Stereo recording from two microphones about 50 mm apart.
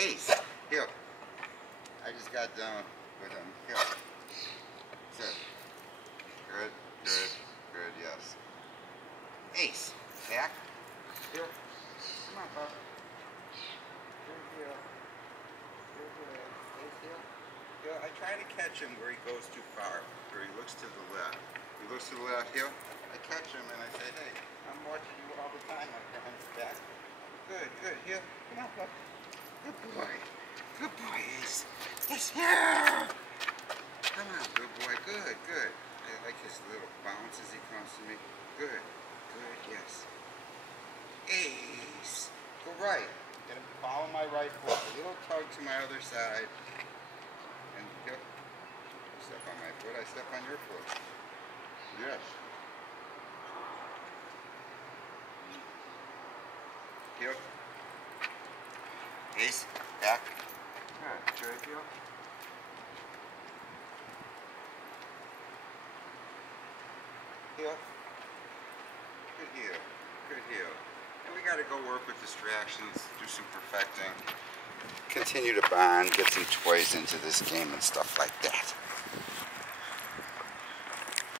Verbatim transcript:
Ace, here. I just got done with him. Here. Sit. Good, good, good, yes. Ace, back. Here. Come on, pup. Here, here. Here, here. Ace, here. Here. I try to catch him where he goes too far, where he looks to the left. He looks to the left here. I catch him and I say, hey, I'm watching you all the time, my friend. Back. Good, good. Here. Come on, pup. Good boy. Good boy, Ace. He's here. Come on, good boy. Good, good. I like his little bounce as he comes to me. Good, good, yes. Ace. Go right. Gonna follow my right foot. A little tug to my other side. And yep. Step on my foot. I step on your foot. Yes. Heel. Ace. Back. Good. Straight heel. Heel. Good heel. Good heel. And we got to go work with distractions, do some perfecting, continue to bond, get some toys into this game and stuff like that.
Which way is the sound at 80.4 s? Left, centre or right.
Left.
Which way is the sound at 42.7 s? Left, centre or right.
Centre.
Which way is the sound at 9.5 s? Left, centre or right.
Centre.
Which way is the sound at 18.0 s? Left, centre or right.
Centre.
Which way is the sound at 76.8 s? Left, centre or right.
Centre.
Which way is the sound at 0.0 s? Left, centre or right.
Centre.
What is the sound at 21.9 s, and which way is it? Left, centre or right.
Speech, centre.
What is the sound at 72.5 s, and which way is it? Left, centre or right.
Speech, centre.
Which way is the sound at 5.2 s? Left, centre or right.
Centre.